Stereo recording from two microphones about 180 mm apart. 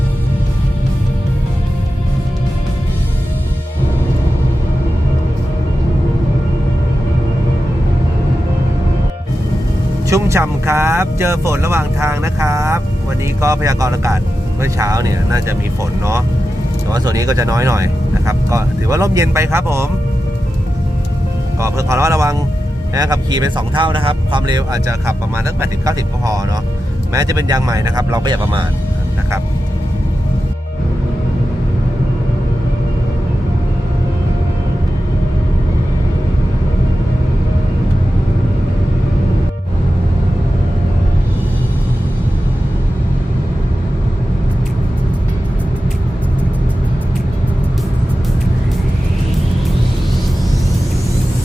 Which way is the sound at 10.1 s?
15° right (ahead or behind).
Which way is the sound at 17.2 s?
20° right (ahead or behind).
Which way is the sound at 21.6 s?
15° right (ahead or behind).